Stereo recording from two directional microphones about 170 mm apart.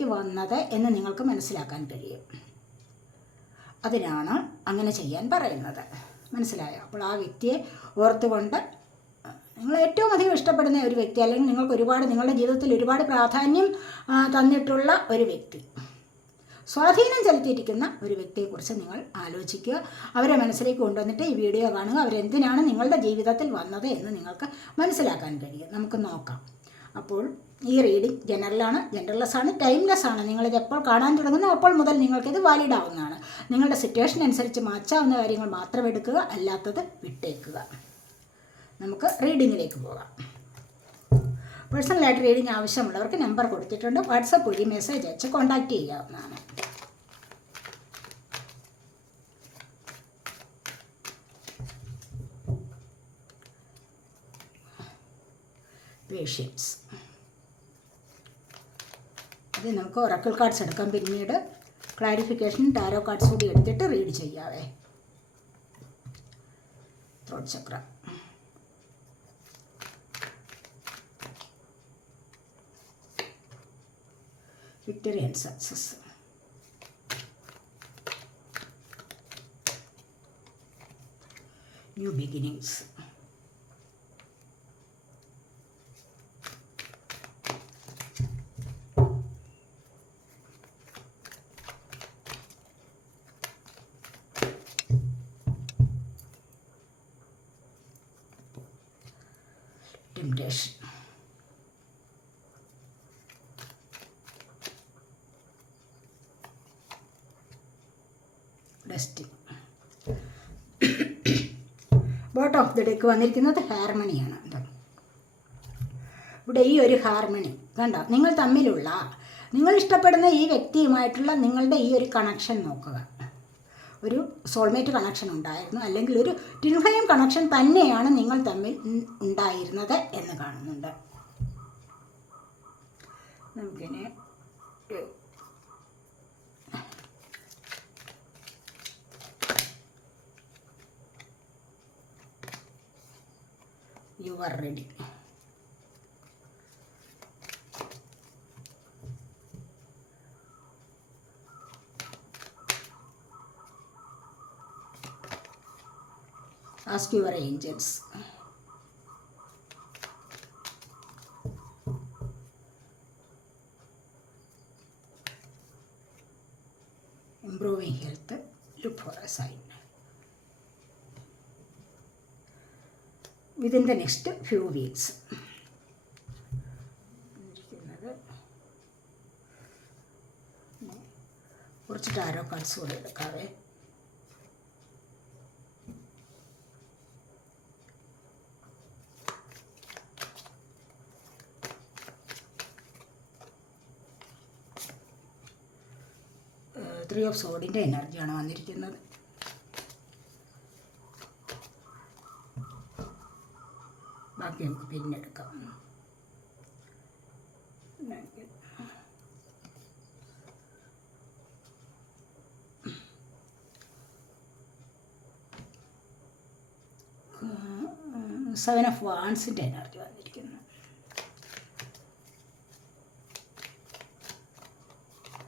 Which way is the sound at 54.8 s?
20° left (ahead or behind).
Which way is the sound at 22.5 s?
20° left (ahead or behind).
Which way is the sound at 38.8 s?
20° left (ahead or behind).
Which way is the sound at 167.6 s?
20° left (ahead or behind).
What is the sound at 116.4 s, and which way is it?
Speech, 20° left (ahead or behind).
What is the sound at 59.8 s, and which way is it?
Speech, 20° left (ahead or behind).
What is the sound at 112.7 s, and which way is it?
Speech, 15° left (ahead or behind).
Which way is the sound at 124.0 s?
20° left (ahead or behind).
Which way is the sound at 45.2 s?
20° left (ahead or behind).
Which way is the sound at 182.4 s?
15° left (ahead or behind).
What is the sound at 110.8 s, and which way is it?
Cough, 5° left (ahead or behind).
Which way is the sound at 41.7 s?
15° left (ahead or behind).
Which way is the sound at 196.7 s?
15° left (ahead or behind).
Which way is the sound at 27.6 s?
20° left (ahead or behind).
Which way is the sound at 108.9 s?
20° left (ahead or behind).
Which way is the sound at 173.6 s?
15° left (ahead or behind).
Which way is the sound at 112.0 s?
10° left (ahead or behind).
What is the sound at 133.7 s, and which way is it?
Speech, 10° left (ahead or behind).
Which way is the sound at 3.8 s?
20° left (ahead or behind).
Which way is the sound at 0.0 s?
20° left (ahead or behind).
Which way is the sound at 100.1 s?
20° left (ahead or behind).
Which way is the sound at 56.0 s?
25° left (ahead or behind).